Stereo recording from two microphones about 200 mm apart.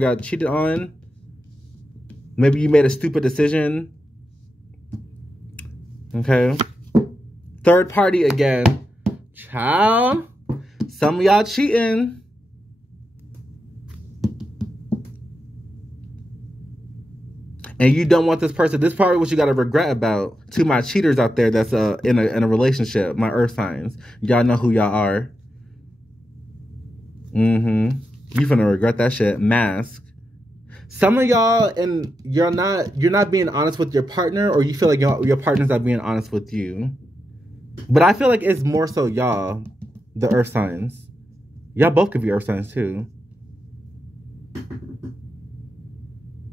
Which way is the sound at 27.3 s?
5° left (ahead or behind).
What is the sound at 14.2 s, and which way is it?
Music, centre (ahead or behind).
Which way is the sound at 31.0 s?
10° right (ahead or behind).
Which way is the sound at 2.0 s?
5° left (ahead or behind).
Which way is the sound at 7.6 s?
10° left (ahead or behind).